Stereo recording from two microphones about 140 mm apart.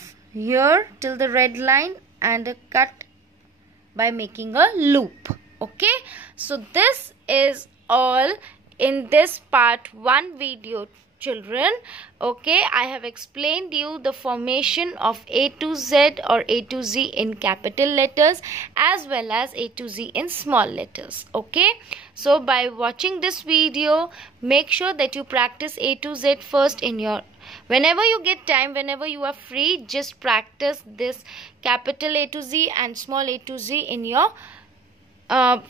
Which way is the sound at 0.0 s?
20° right (ahead or behind).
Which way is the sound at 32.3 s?
30° right (ahead or behind).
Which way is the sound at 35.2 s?
5° right (ahead or behind).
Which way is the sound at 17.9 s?
20° right (ahead or behind).